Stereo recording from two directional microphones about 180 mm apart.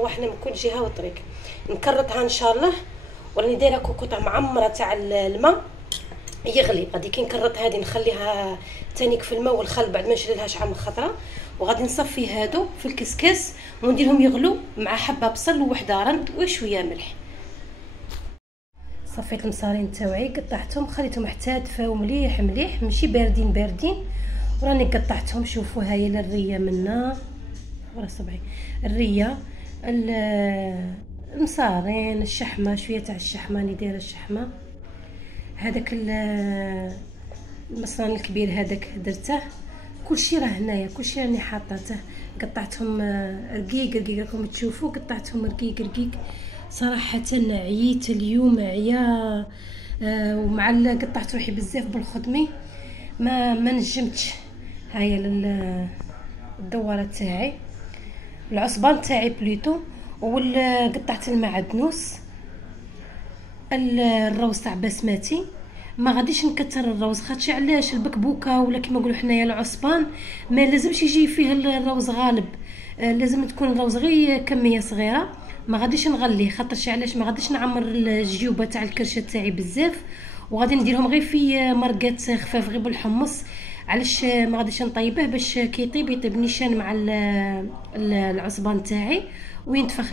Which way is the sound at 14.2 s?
15° right (ahead or behind).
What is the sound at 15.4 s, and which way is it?
A woman's voice, 15° right (ahead or behind).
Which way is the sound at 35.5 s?
15° right (ahead or behind).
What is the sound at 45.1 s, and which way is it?
A woman's voice, 15° right (ahead or behind).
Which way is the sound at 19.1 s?
15° right (ahead or behind).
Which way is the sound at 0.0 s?
15° right (ahead or behind).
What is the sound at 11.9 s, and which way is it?
A woman's voice, 15° right (ahead or behind).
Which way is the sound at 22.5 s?
15° right (ahead or behind).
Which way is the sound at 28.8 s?
15° right (ahead or behind).